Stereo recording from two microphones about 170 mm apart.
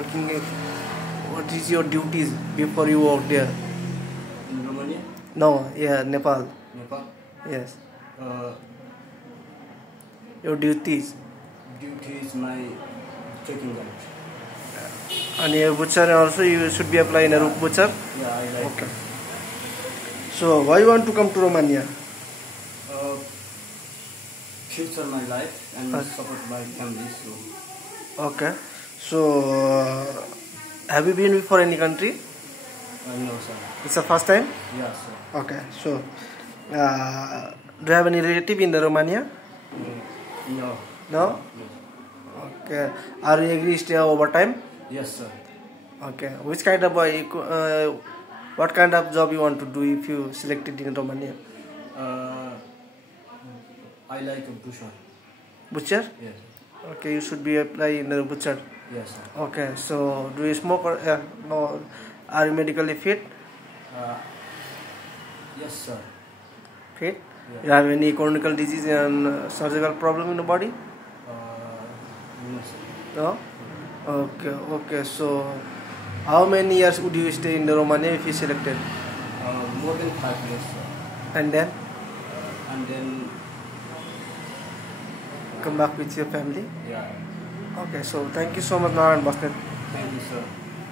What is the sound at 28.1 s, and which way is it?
Speech, 10° right (ahead or behind).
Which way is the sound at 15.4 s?
10° right (ahead or behind).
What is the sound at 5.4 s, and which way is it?
Speech, 20° right (ahead or behind).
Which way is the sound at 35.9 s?
Centre (ahead or behind).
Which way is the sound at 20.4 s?
Centre (ahead or behind).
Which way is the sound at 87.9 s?
15° right (ahead or behind).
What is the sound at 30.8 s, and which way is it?
Speech, 15° right (ahead or behind).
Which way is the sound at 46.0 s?
15° right (ahead or behind).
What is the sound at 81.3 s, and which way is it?
Speech, 20° right (ahead or behind).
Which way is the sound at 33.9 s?
15° right (ahead or behind).